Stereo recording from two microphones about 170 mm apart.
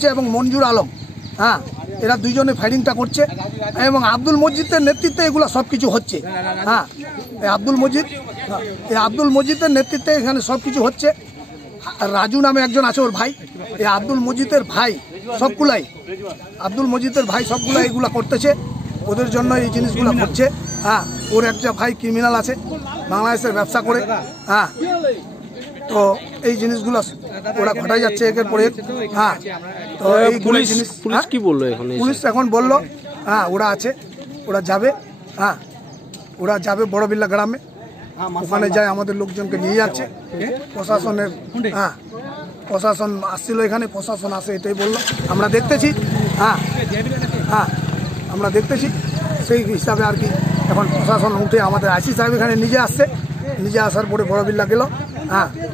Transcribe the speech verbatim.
এবং মঞ্জুর আলম, হ্যাঁ এরা দুইজনে ফায়ারিংটা করছে এবং আব্দুল মজিদের নেতৃত্বে এগুলো সব কিছু হচ্ছে। হ্যাঁ এই আব্দুল মজিদ এই আব্দুল মজিদের নেতৃত্বে এখানে সব কিছু হচ্ছে। রাজু নামে একজন আছে ওর ভাই, এই আব্দুল মজিদের ভাই সবগুলাই আব্দুল মজিদের ভাই সবগুলাই এগুলো করতেছে, ওদের জন্য এই জিনিসগুলো হচ্ছে। হ্যাঁ ওর একটা ভাই ক্রিমিনাল আছে, বাংলাদেশের ব্যবসা করে। হ্যাঁ তো এই জিনিসগুলো ওরা ঘটাই যাচ্ছে একের পর এক। হ্যাঁ তো এইগুলো জিনিস পুলিশ কি বললো এখন? পুলিশ এখন বললো হ্যাঁ ওরা আছে, ওরা যাবে। হ্যাঁ ওরা যাবে বড় বিল্লা গ্রামে, ওখানে যায় আমাদের লোকজনকে নিয়ে যাচ্ছে। প্রশাসনের হ্যাঁ প্রশাসন আসছিল এখানে, প্রশাসন আসে এটাই বললো, আমরা দেখতেছি। হ্যাঁ হ্যাঁ আমরা দেখতেছি সেই হিসাবে আর কি। এখন প্রশাসন উঠে আমাদের আইসি সাহেব এখানে নিজে আসছে, নিজে আসার পরে বড় বিল্লা গেল। হ্যাঁ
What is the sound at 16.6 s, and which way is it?
Speech, 5° left (ahead or behind).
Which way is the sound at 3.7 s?
10° left (ahead or behind).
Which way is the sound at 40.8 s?
Centre (ahead or behind).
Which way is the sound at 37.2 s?
5° left (ahead or behind).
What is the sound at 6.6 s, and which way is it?
Speech, 10° left (ahead or behind).